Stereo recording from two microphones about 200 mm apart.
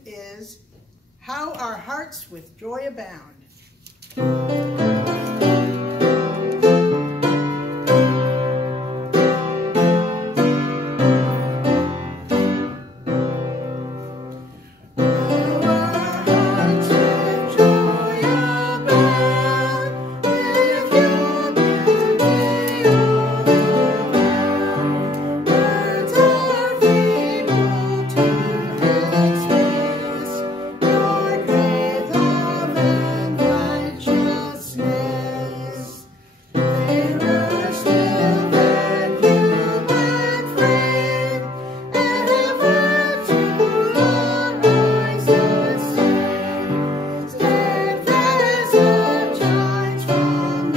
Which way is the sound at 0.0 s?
Centre (ahead or behind).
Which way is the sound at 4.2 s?
30° right (ahead or behind).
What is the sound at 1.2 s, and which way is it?
A woman's voice, centre (ahead or behind).